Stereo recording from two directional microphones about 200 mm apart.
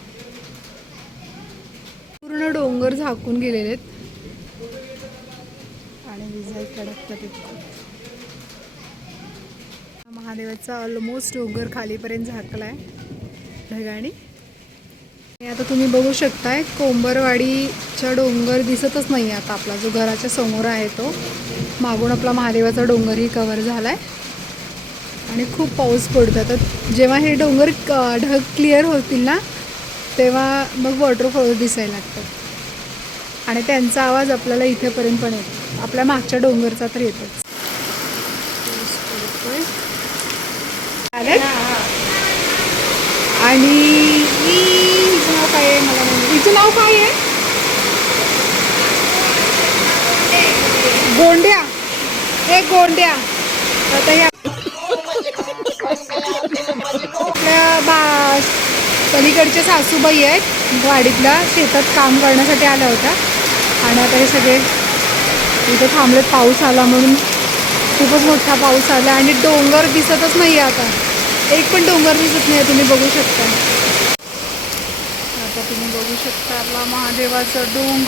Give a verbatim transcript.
पूर्ण डोंगर झाकून गेलेले आहेत आणि विजा कडकतात इतकं. महादेवाचा ऑलमोस्ट डोंगर खालीपर्यंत झाकलाय ढगाने. आता तुम्ही बघू शकताय कोंबरवाडीचा डोंगर दिसतच नाही आता आपला जो घराच्या समोर आहे तो. मागून आपला महादेवाचा डोंगरही कव्हर झालाय आणि खूप पाऊस पडतो. तर जेव्हा हे डोंगर ढग क्लिअर होतील ना तेव्हा मग वॉटरफॉल दिसायला लागतात आणि त्यांचा आवाज आपल्याला इथेपर्यंत पण येतो. आपल्या मागच्या डोंगरचा तर येतोच. आणि हिचं नाव काय आहे मला नाही. हिचं नाव काय आहे? गोंड्या. हे गोंड्या. आता हे आपल्या बा पलीकडच्या सासूबाई आहेत वाडीतल्या शेतात काम करण्यासाठी आल्या होत्या आणि आता हे सगळे इथे थांबलेत. पाऊस आला म्हणून खूपच मोठा पाऊस आला आणि डोंगर दिसतच नाही आता. एक पण डोंगर दिसत नाही. तुम्ही बघू शकता. आता तुम्ही बघू शकता आपला महादेवाचा डोंगर.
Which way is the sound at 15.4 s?
5° left (ahead or behind).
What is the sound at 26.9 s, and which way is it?
Speech, centre (ahead or behind).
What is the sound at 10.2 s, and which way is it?
Speech, 10° right (ahead or behind).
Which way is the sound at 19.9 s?
5° left (ahead or behind).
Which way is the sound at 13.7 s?
10° right (ahead or behind).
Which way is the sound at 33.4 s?
Centre (ahead or behind).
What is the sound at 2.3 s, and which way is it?
A woman's voice, centre (ahead or behind).